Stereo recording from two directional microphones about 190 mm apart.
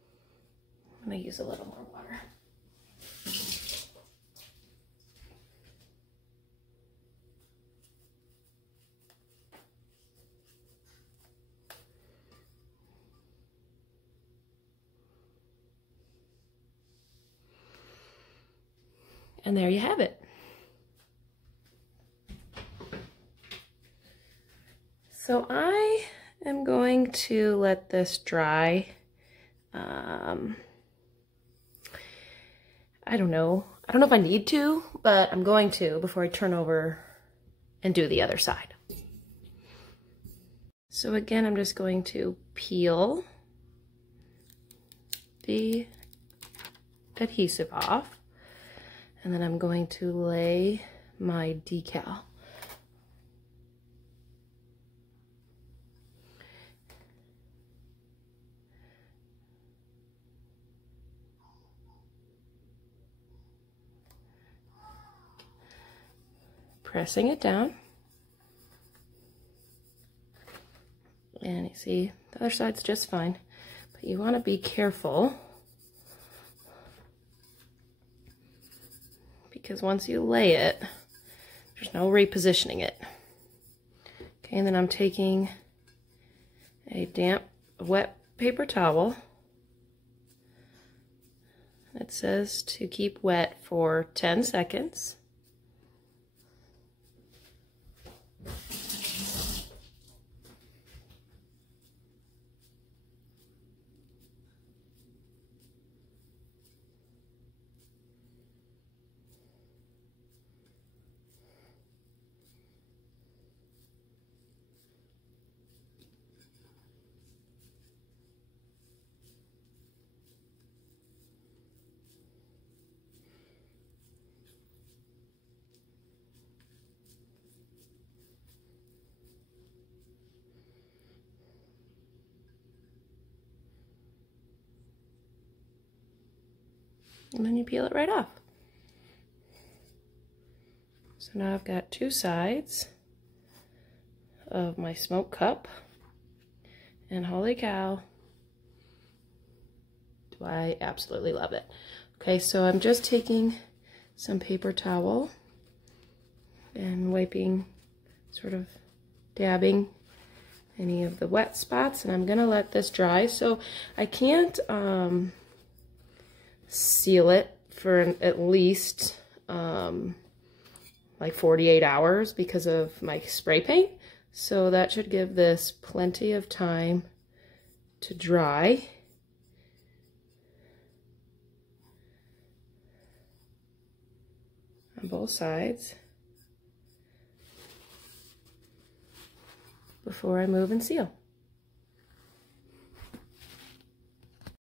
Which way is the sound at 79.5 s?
10° left (ahead or behind).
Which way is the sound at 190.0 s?
15° left (ahead or behind).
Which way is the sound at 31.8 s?
5° left (ahead or behind).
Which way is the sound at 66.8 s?
25° left (ahead or behind).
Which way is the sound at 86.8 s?
10° left (ahead or behind).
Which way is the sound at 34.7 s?
15° right (ahead or behind).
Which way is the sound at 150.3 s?
20° left (ahead or behind).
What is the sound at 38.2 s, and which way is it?
Speech, 15° left (ahead or behind).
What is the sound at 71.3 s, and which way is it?
Speech, centre (ahead or behind).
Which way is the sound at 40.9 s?
Centre (ahead or behind).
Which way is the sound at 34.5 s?
Centre (ahead or behind).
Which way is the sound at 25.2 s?
10° left (ahead or behind).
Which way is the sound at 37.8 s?
Centre (ahead or behind).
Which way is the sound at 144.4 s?
10° left (ahead or behind).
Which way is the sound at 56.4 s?
20° left (ahead or behind).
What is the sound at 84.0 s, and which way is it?
Speech, 15° left (ahead or behind).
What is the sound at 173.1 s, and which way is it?
Speech, 15° left (ahead or behind).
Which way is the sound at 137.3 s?
Centre (ahead or behind).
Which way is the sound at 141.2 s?
Centre (ahead or behind).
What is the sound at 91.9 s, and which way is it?
Speech, centre (ahead or behind).